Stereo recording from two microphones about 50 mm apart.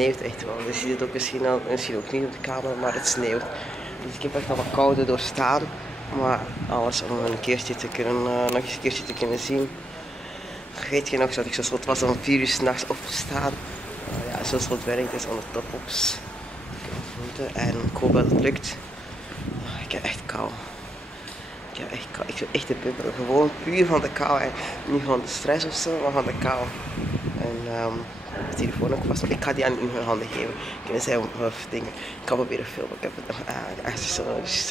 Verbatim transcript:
Het sneeuwt echt wel. Je ziet het ook misschien, al, misschien ook niet op de camera, maar het sneeuwt. Dus ik heb echt nog wat koude doorstaan. Maar alles om een keertje te kunnen, uh, nog eens een keertje te kunnen zien. Weet je nog dat ik zo slot was om vier uur s'nachts opgestaan. Uh, ja, zo slot ben ik dus aan de top-ups. En ik hoop dat het lukt. Uh, ik heb echt kou. Ik heb echt kou. Ik zit echt te pupperen. Gewoon puur van de kou. En niet van de stress of zo, maar van de kou. En um, de telefoon ook vast. Ik ga die aan in hun handen geven. Kunnen zij of dingen. Ik kan proberen filmen. Ik heb het nog. Uh, echt zo.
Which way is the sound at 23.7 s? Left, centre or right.
Centre.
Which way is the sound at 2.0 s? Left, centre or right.
Centre.